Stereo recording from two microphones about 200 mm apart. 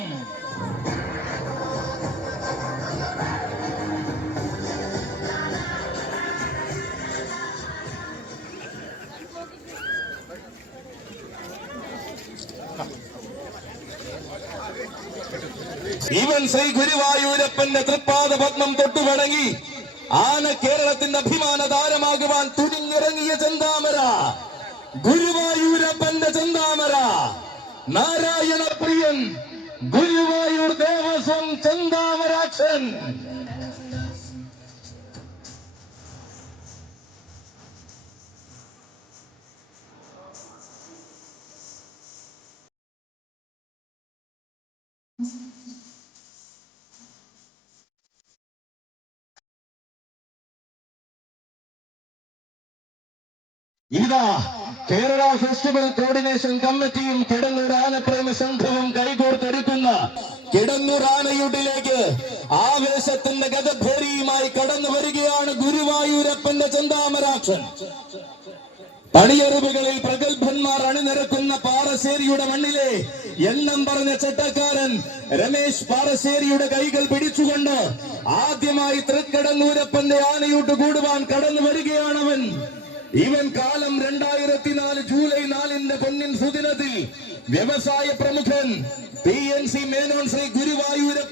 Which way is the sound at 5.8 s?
55° left (ahead or behind).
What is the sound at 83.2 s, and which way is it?
A man's voice, 60° left (ahead or behind).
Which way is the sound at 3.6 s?
5° left (ahead or behind).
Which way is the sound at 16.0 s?
20° left (ahead or behind).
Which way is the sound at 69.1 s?
30° left (ahead or behind).